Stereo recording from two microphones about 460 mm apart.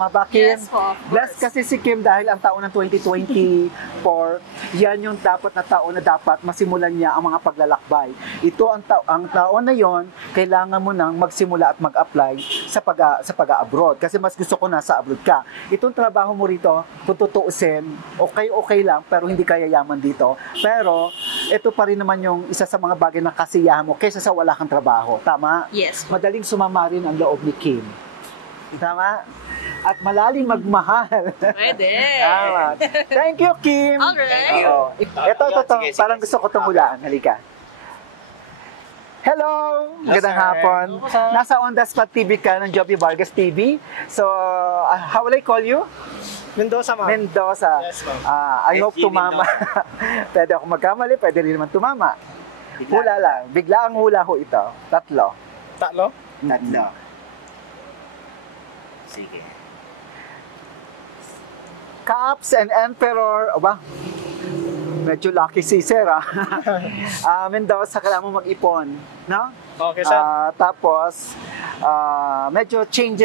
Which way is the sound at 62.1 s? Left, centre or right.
Right.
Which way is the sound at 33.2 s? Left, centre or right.
Right.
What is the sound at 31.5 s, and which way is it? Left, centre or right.
Speech, left.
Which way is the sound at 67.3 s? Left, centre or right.
Right.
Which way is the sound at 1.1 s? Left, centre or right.
Right.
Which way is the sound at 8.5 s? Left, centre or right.
Right.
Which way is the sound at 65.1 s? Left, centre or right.
Right.